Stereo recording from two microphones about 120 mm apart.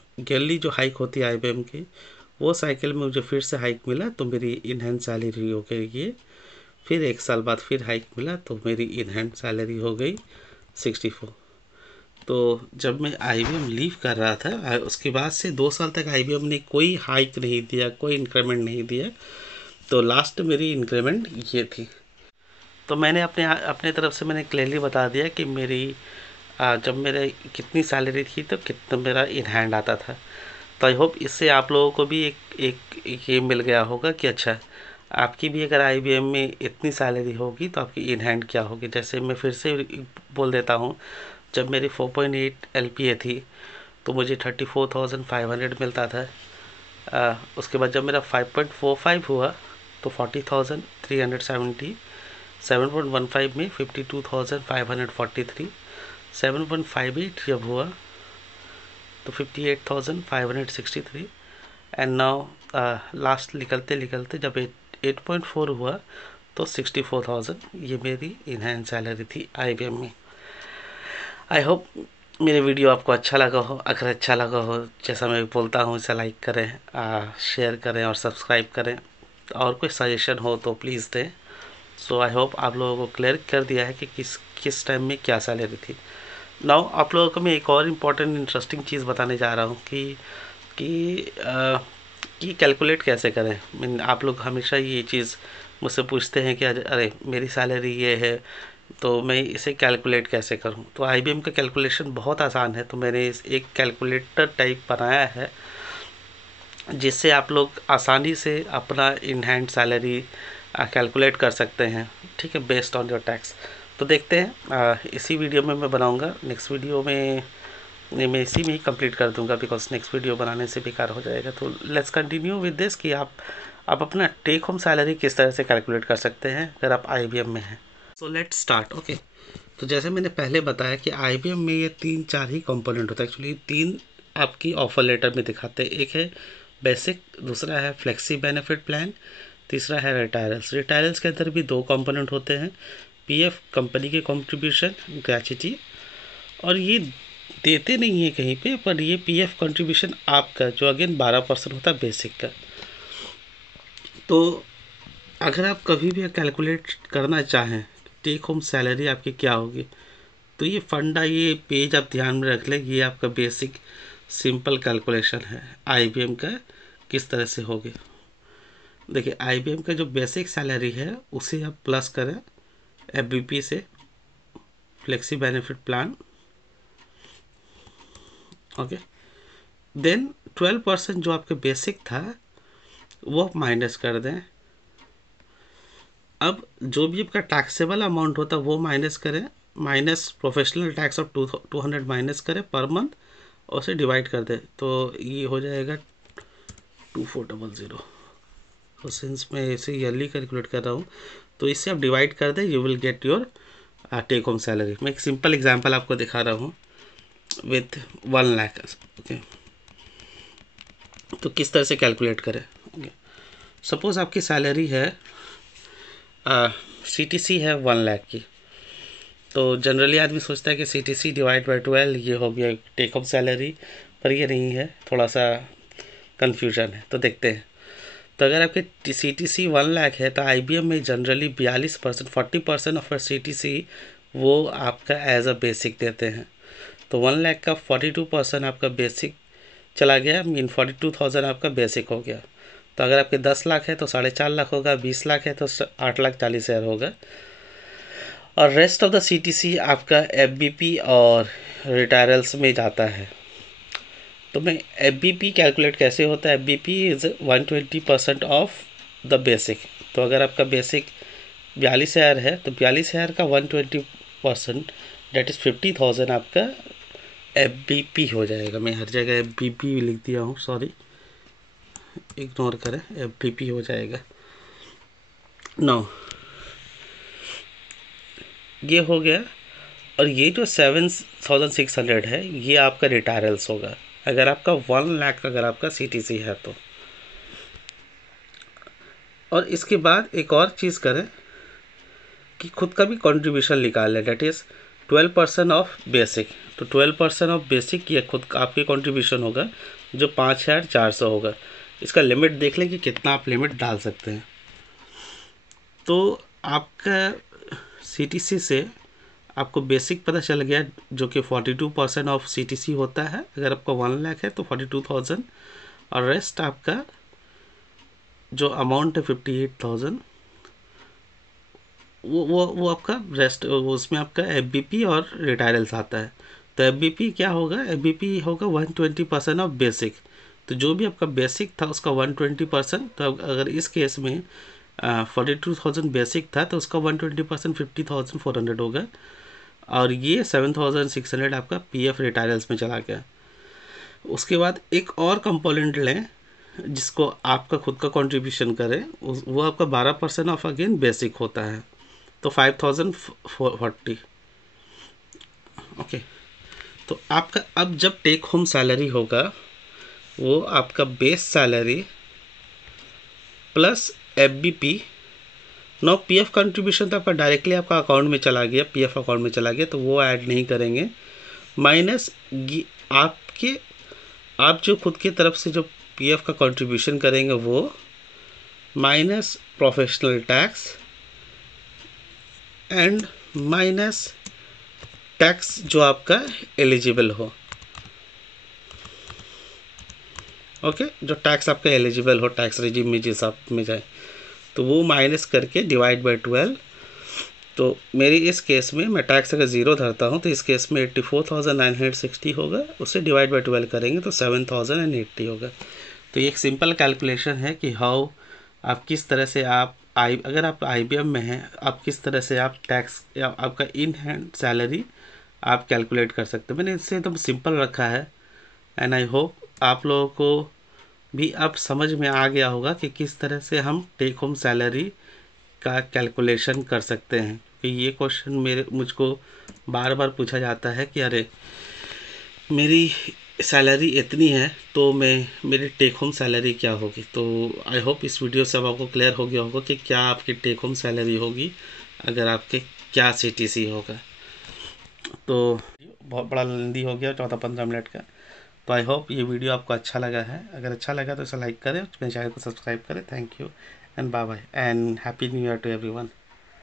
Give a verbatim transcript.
गैली जो हाइक होती है आई बी एम की, वो साइकिल में मुझे फिर से हाइक मिला तो मेरी इन हैंड सैलरी हो गई ये। फिर एक साल बाद फिर हाइक मिला तो मेरी इन हैंड सैलरी हो गई सिक्सटी फोर। तो जब मैं आई बी एम लीव कर रहा था उसके बाद से दो साल तक आई बी एम ने कोई हाइक नहीं दिया, कोई इंक्रीमेंट नहीं दिया। तो लास्ट मेरी इंक्रीमेंट ये थी। तो मैंने अपने अपने तरफ से मैंने क्लियरली बता दिया कि मेरी जब मेरे कितनी सैलरी थी तो कितना मेरा इन हैंड आता था। तो आई होप इससे आप लोगों को भी एक एक ये मिल गया होगा कि अच्छा आपकी भी अगर आई बी एम में इतनी सैलरी होगी तो आपकी इन हैंड क्या होगी। जैसे मैं फिर से बोल देता हूँ, जब मेरी four point eight L P A थी तो मुझे thirty four thousand five hundred मिलता था। आ, उसके बाद जब मेरा फाइव पॉइंट फोर फाइव हुआ तो forty thousand three hundred seventy, seven point one five में fifty two thousand five hundred forty three, seven point five eight जब हुआ तो fifty eight thousand five hundred sixty three and now last निकलते निकलते जब eight point four हुआ तो sixty four thousand ये मेरी इन हैंड सैलरी थी आई बी एम में। आई होप मेरे वीडियो आपको अच्छा लगा हो। अगर अच्छा लगा हो, जैसा मैं बोलता हूँ, इसे लाइक करें, आ, शेयर करें और सब्सक्राइब करें। और कोई सजेशन हो तो प्लीज़ दें। सो आई होप आप लोगों को क्लियर कर दिया है कि किस किस टाइम में क्या सैलरी थी। नाउ आप लोगों को मैं एक और इम्पॉर्टेंट इंटरेस्टिंग चीज़ बताने जा रहा हूँ कि कि आ, कि कैलकुलेट कैसे करें। मीन आप लोग हमेशा ये चीज़ मुझसे पूछते हैं कि अरे मेरी सैलरी ये है तो मैं इसे कैलकुलेट कैसे करूं। तो आई बी एम का कैलकुलेशन बहुत आसान है। तो मैंने इस एक कैलकुलेटर टाइप बनाया है जिससे आप लोग आसानी से अपना इन हैंड सैलरी कैलकुलेट कर सकते हैं, ठीक है, बेस्ड ऑन योर टैक्स। तो देखते हैं, आ, इसी वीडियो में मैं बनाऊंगा। नेक्स्ट वीडियो में मैं इसी में ही कंप्लीट कर दूंगा बिकॉज नेक्स्ट वीडियो बनाने से बेकार हो जाएगा। तो लेट्स कंटिन्यू विद दिस कि आप आप अपना टेक होम सैलरी किस तरह से कैलकुलेट कर सकते हैं अगर आप आई बी एम में हैं। So let's start. ओके, तो जैसे मैंने पहले बताया कि आई बी एम में ये तीन चार ही कंपोनेंट होता है। एक्चुअली तीन आपकी ऑफर लेटर में दिखाते हैं। एक है बेसिक, दूसरा है फ्लेक्सी बेनिफिट प्लान, तीसरा है रिटायरल्स। रिटायरल्स के अंदर भी दो कंपोनेंट होते हैं, पीएफ कंपनी के कंट्रीब्यूशन, ग्रेच्युटी। और ये देते नहीं है कहीं पे, पर ये पीएफ कंट्रीब्यूशन आपका जो अगेन बारह परसेंट होता है बेसिक का। तो अगर आप कभी भी कैलकुलेट करना चाहें टेक होम सैलरी आपकी क्या होगी, तो ये फंडा ये पेज आप ध्यान में रख लें। ये आपका बेसिक सिंपल कैलकुलेशन है आई बी एम का किस तरह से होगी। देखिए आई बी एम का जो बेसिक सैलरी है उसे आप प्लस करें एफ बी पी से, flexi benefit plan, okay. Then twelve percent जो आपके बेसिक था वो आप माइनस कर दें। अब जो भी आपका टैक्सेबल अमाउंट होता है वो माइनस करें, minus professional tax of to two hundred minus करें पर मंथ और उसे डिवाइड कर दें। तो ये हो जाएगा टू फोर डबल ज़ीरो। तो सिंस मैं इसे ईयरली कैलकुलेट कर रहा हूँ तो इससे आप डिवाइड कर दें, you will get your take home salary. मैं एक सिंपल एग्जांपल आपको दिखा रहा हूँ विथ वन लाख। ओके, तो किस तरह से कैलकुलेट करें। ओके, सपोज आपकी सैलरी है सी टी सी है वन लाख की। तो जनरली आदमी सोचता है कि C T C divide by twelve ये हो गया टेक होम सैलरी, पर ये नहीं है, थोड़ा सा कन्फ्यूजन है। तो देखते हैं। तो अगर आपके C T C one lakh है तो आई बी एम में जनरली बयालीस percent forty percent of C T C वो आपका एज अ बेसिक देते हैं। तो वन लाख का फोर्टी टू परसेंट आपका बेसिक चला गया, मीन फोर्टी टू थाउजेंड आपका बेसिक हो गया। तो अगर आपके दस लाख है तो साढ़े चार लाख होगा, बीस लाख है तो आठ लाख चालीस हज़ार होगा। और रेस्ट ऑफ द सीटीसी आपका एफबीपी और रिटायरल्स में जाता है। तो मैं एफबीपी कैलकुलेट कैसे होता है, एफबीपी is one twenty percent of the basic. तो अगर आपका बेसिक बयालीस हज़ार है तो बयालीस हज़ार का one twenty percent that is fifty thousand आपका एफबीपी हो जाएगा। मैं हर जगह एफबीपी लिख दिया हूँ, सॉरी इग्नोर करें, एफबीपी हो जाएगा। नौ ये हो गया। और ये जो सेवन थाउजेंड सिक्स हंड्रेड है ये आपका रिटायरल्स होगा अगर आपका वन लाख अगर आपका सीटीसी है तो। और इसके बाद एक और चीज़ करें कि खुद का भी कंट्रीब्यूशन निकालें, that is twelve percent of basic. तो ट्वेल्व परसेंट ऑफ बेसिक ये खुद का आपके कंट्रीब्यूशन होगा जो पाँच हज़ार चार सौ होगा। इसका लिमिट देख लें कि कितना आप लिमिट डाल सकते हैं। तो आपका सीटीसी से आपको बेसिक पता चल गया जो कि forty two percent of CTC होता है। अगर आपका वन लाख है तो फोर्टी टू थाउजेंड और रेस्ट आपका जो अमाउंट है फिफ्टी एट थाउजेंड वो वो वो आपका रेस्ट उसमें आपका एफबीपी और रिटायरल्स आता है। तो एफबीपी क्या होगा, एफबीपी होगा one twenty percent of basic. तो जो भी आपका बेसिक था उसका वन ट्वेंटी परसेंट। तो अगर इस केस में फोर्टी टू थाउजेंड बेसिक था तो उसका one twenty percent fifty thousand four hundred होगा। और ये सेवन थाउजेंड सिक्स हंड्रेड आपका पीएफ रिटायरल्स में चला गया। उसके बाद एक और कंपोनेंट लें जिसको आपका खुद का कंट्रीब्यूशन करें, वो आपका बारह परसेंट ऑफ अगेन बेसिक होता है। तो फाइव थाउजेंड फोर्टी ओके। तो आपका अब जब टेक होम सैलरी होगा वो आपका base salary plus एफबीपी। No PF contribution तो आपका डायरेक्टली आपका अकाउंट में चला गया, पीएफ अकाउंट में चला गया तो वो ऐड नहीं करेंगे। माइनस आपके आप जो खुद की तरफ से जो पीएफ का कंट्रीब्यूशन करेंगे वो minus professional tax and minus tax जो आपका एलिजिबल हो। Okay okay? जो टैक्स आपका एलिजिबल हो टैक्स रेजिम में जिस आप में जाए तो वो माइनस करके डिवाइड बाय ट्वेल्व। तो मेरी इस केस में मैं टैक्स अगर ज़ीरो धरता हूँ तो इस केस में eighty four thousand nine hundred sixty होगा, उससे डिवाइड बाय ट्वेल्व करेंगे तो सेवन थाउजेंड एंड एट्टी होगा। तो ये एक सिंपल कैलकुलेशन है कि हाउ आप किस तरह से आप आई अगर आप आईबीएम में हैं आप किस तरह से आप टैक्स या आपका इन हैंड सैलरी आप कैलकुलेट कर सकते हैं। मैंने इससे एकदम सिंपल रखा है एंड आई होप आप लोगों को भी अब समझ में आ गया होगा कि किस तरह से हम टेक होम सैलरी का कैलकुलेशन कर सकते हैं। कि ये क्वेश्चन मेरे मुझको बार बार पूछा जाता है कि अरे मेरी सैलरी इतनी है तो मैं मेरी टेक होम सैलरी क्या होगी। तो आई होप इस वीडियो से अब आपको क्लियर हो गया होगा कि क्या आपकी टेक होम सैलरी होगी अगर आपके क्या सीटीसी होगा। तो बहुत बड़ा लेंदी हो गया चौदह पंद्रह मिनट का। तो आई होप ये वीडियो आपको अच्छा लगा है। अगर अच्छा लगा तो इसे लाइक करें, मेरे चैनल को सब्सक्राइब करें। Thank you and bye bye and happy new year to everyone.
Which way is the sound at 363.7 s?
10° right (ahead or behind).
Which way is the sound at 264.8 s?
5° right (ahead or behind).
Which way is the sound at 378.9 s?
10° right (ahead or behind).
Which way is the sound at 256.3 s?
10° left (ahead or behind).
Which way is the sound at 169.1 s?
5° right (ahead or behind).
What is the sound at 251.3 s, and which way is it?
Speech, 15° right (ahead or behind).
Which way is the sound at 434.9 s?
25° right (ahead or behind).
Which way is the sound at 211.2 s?
5° right (ahead or behind).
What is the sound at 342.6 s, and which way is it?
Speech, 5° right (ahead or behind).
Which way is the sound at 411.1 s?
5° right (ahead or behind).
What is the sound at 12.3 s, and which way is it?
Speech, 5° right (ahead or behind).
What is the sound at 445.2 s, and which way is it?
Speech, 10° right (ahead or behind).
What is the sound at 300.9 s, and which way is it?
Speech, 15° right (ahead or behind).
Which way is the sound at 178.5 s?
Centre (ahead or behind).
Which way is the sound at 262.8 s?
15° right (ahead or behind).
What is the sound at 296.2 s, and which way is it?
Speech, 5° right (ahead or behind).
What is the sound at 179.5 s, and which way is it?
Speech, 5° right (ahead or behind).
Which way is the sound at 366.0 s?
5° right (ahead or behind).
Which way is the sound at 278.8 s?
10° right (ahead or behind).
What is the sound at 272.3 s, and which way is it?
Speech, centre (ahead or behind).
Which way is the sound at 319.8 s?
5° right (ahead or behind).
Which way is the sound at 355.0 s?
Centre (ahead or behind).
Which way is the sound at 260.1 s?
15° right (ahead or behind).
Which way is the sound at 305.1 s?
Centre (ahead or behind).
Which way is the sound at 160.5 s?
5° right (ahead or behind).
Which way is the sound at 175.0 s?
5° right (ahead or behind).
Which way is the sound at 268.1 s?
15° right (ahead or behind).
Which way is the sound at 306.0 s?
Centre (ahead or behind).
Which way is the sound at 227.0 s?
15° right (ahead or behind).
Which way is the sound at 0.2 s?
Centre (ahead or behind).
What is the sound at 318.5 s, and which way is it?
Speech, 5° right (ahead or behind).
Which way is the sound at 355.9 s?
5° right (ahead or behind).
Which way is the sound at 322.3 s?
5° right (ahead or behind).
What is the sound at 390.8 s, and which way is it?
Speech, 5° right (ahead or behind).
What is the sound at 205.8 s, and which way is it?
Speech, centre (ahead or behind).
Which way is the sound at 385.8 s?
5° right (ahead or behind).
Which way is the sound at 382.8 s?
10° right (ahead or behind).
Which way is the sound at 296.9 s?
10° right (ahead or behind).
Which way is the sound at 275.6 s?
10° right (ahead or behind).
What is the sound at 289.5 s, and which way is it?
Speech, 10° left (ahead or behind).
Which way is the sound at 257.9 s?
5° right (ahead or behind).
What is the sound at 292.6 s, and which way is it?
Speech, 10° left (ahead or behind).